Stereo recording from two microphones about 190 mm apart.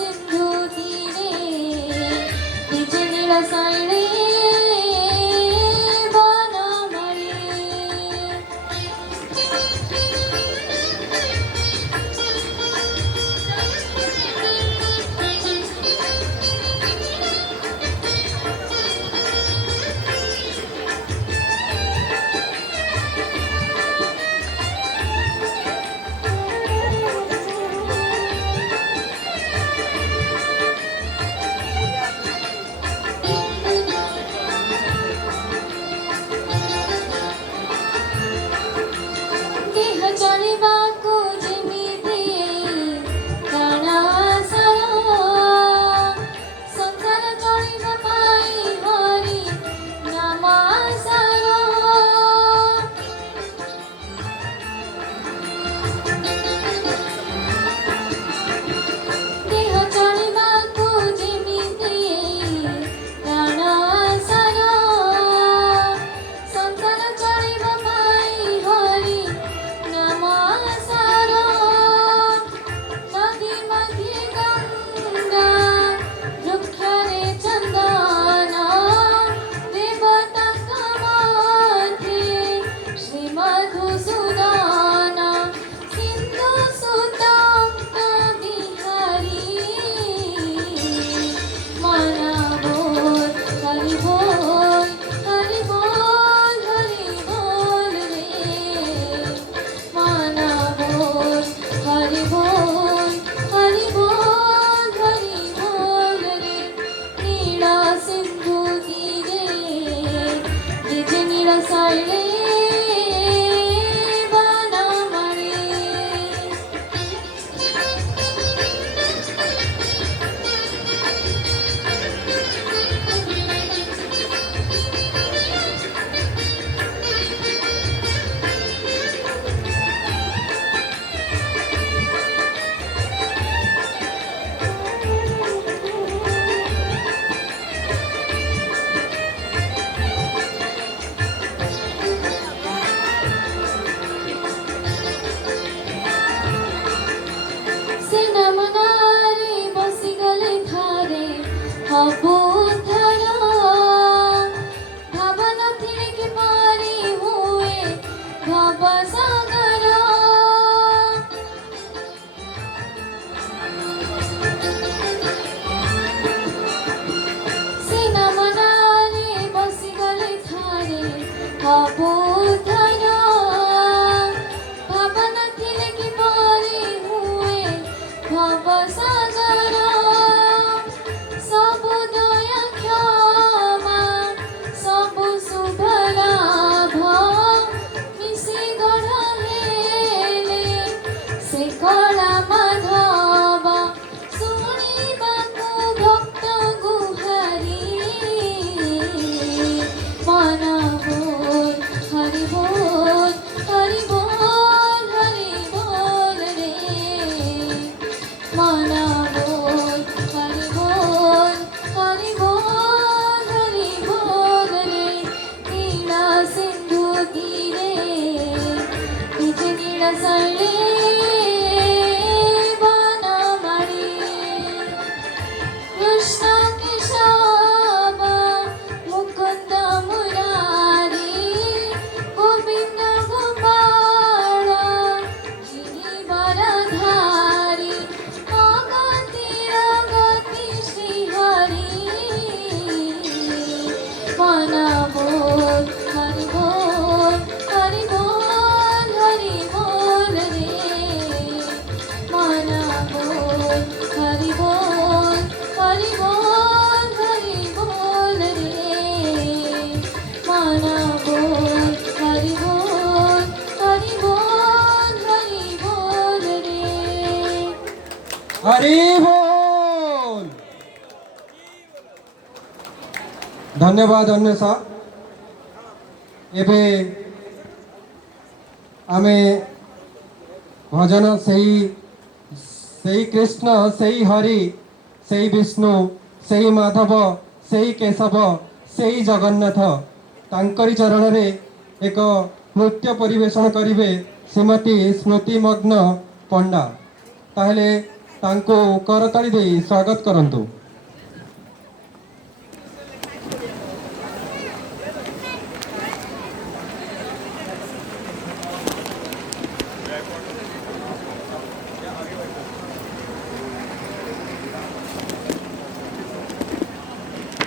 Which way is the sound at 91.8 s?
30° right (ahead or behind).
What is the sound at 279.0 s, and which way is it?
A man's voice, 30° right (ahead or behind).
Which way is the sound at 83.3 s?
30° right (ahead or behind).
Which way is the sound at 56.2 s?
30° right (ahead or behind).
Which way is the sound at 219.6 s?
30° right (ahead or behind).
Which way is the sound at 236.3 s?
30° right (ahead or behind).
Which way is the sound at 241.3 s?
30° right (ahead or behind).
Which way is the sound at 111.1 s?
30° right (ahead or behind).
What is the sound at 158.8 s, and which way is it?
Female singing, 30° right (ahead or behind).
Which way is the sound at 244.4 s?
30° right (ahead or behind).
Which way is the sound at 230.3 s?
30° right (ahead or behind).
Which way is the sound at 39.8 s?
30° right (ahead or behind).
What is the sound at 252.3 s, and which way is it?
Music, 30° right (ahead or behind).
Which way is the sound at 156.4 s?
30° right (ahead or behind).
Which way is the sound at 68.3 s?
30° right (ahead or behind).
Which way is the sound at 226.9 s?
30° right (ahead or behind).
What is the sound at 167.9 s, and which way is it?
Music, 30° right (ahead or behind).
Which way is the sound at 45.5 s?
30° right (ahead or behind).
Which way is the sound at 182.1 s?
30° right (ahead or behind).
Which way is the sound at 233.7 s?
30° right (ahead or behind).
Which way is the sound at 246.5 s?
30° right (ahead or behind).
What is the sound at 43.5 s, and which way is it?
Music, 30° right (ahead or behind).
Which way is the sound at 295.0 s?
30° right (ahead or behind).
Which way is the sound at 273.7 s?
30° right (ahead or behind).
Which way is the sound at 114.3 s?
30° right (ahead or behind).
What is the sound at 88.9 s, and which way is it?
Music, 30° right (ahead or behind).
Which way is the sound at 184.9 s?
30° right (ahead or behind).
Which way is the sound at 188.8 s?
30° right (ahead or behind).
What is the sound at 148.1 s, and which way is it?
Child singing, 30° right (ahead or behind).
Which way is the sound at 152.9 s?
30° right (ahead or behind).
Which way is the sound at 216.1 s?
30° right (ahead or behind).